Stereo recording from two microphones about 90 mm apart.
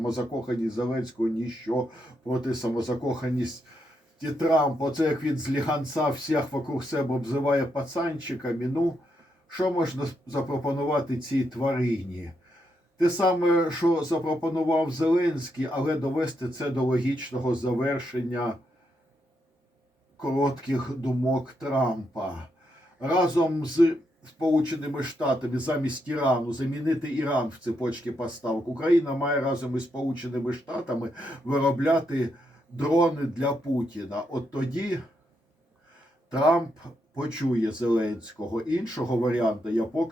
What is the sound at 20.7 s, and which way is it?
Speech, 10° right (ahead or behind).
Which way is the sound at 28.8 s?
10° right (ahead or behind).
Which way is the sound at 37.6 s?
10° right (ahead or behind).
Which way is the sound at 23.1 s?
50° left (ahead or behind).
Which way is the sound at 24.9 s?
15° right (ahead or behind).